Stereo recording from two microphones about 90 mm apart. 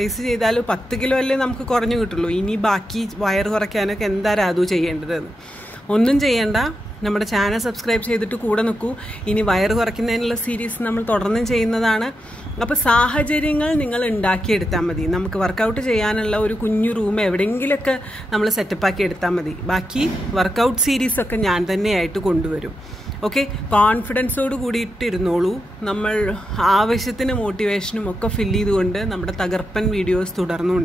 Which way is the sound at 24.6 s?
Centre (ahead or behind).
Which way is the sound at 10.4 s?
15° left (ahead or behind).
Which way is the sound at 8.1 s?
15° left (ahead or behind).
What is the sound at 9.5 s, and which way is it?
Speech, centre (ahead or behind).